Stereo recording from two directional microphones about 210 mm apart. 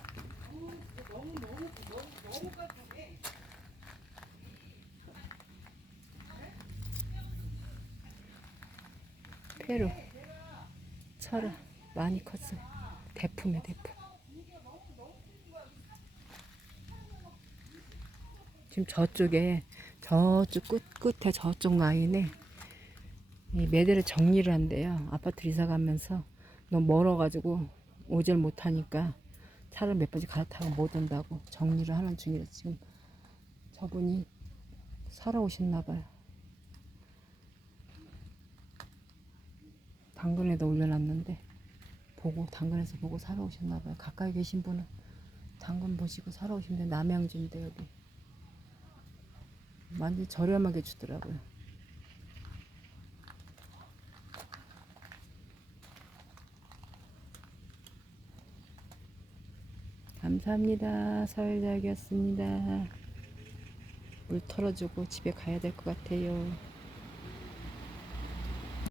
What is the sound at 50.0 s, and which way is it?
Speech, 15° right (ahead or behind).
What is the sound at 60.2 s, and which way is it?
Speech, 10° right (ahead or behind).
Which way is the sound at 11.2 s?
10° right (ahead or behind).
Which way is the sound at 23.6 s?
5° right (ahead or behind).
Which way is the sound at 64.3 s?
5° right (ahead or behind).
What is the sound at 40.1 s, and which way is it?
Speech, centre (ahead or behind).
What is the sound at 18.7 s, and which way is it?
Speech, 10° right (ahead or behind).